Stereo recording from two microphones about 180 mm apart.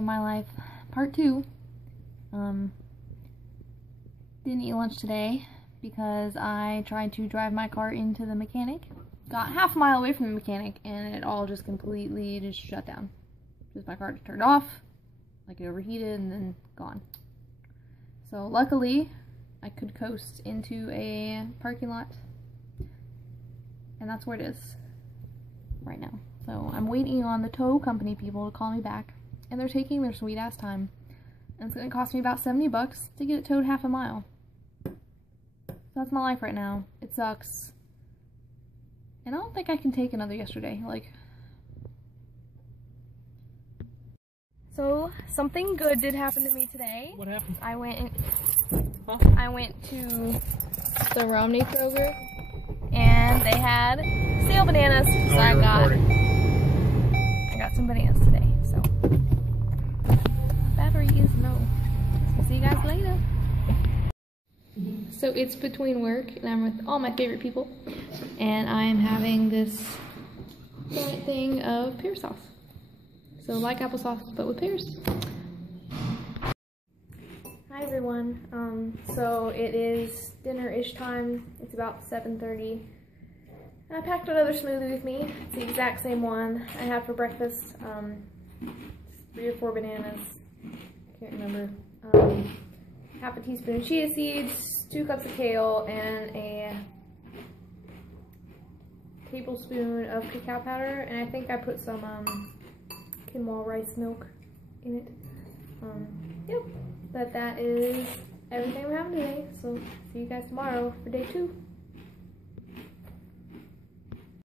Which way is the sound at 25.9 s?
5° left (ahead or behind).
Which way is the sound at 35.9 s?
10° left (ahead or behind).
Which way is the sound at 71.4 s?
Centre (ahead or behind).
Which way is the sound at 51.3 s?
35° left (ahead or behind).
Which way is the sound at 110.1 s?
10° left (ahead or behind).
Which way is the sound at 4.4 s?
5° left (ahead or behind).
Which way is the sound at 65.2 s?
Centre (ahead or behind).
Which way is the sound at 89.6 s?
10° left (ahead or behind).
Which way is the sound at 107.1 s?
10° left (ahead or behind).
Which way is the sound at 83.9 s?
5° left (ahead or behind).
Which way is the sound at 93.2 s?
10° left (ahead or behind).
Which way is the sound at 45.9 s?
5° left (ahead or behind).